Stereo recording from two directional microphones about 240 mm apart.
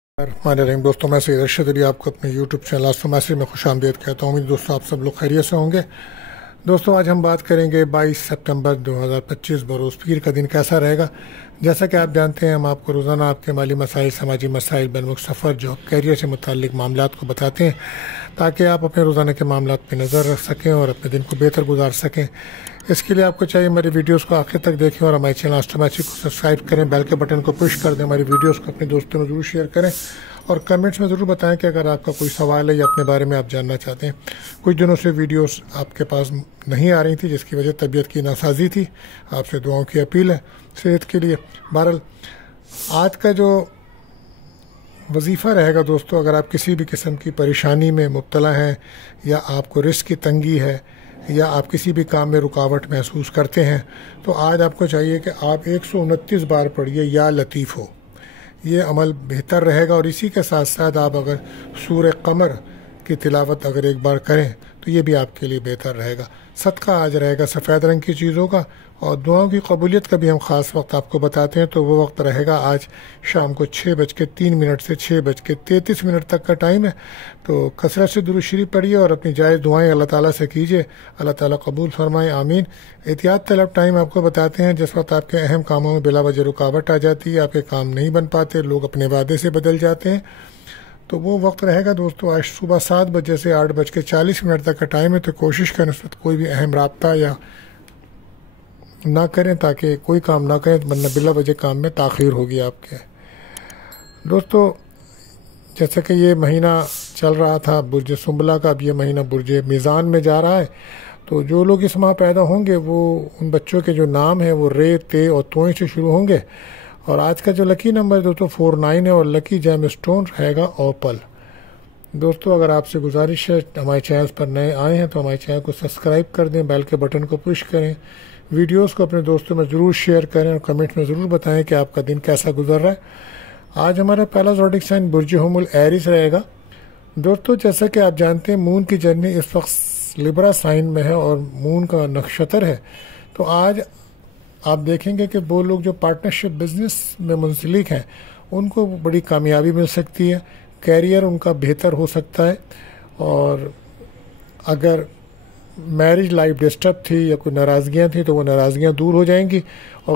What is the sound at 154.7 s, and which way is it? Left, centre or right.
Speech, left.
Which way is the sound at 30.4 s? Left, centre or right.
Left.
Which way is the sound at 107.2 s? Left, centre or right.
Left.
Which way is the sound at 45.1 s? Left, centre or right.
Left.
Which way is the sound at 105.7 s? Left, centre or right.
Left.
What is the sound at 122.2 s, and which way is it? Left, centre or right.
Speech, left.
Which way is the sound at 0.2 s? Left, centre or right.
Left.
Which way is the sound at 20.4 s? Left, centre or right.
Left.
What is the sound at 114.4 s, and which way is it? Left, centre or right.
Speech, left.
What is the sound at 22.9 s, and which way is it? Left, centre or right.
Speech, left.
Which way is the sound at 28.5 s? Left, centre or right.
Left.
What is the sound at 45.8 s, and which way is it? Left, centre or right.
Speech, left.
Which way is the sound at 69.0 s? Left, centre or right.
Left.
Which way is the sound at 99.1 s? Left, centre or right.
Left.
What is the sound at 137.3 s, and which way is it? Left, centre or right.
Speech, left.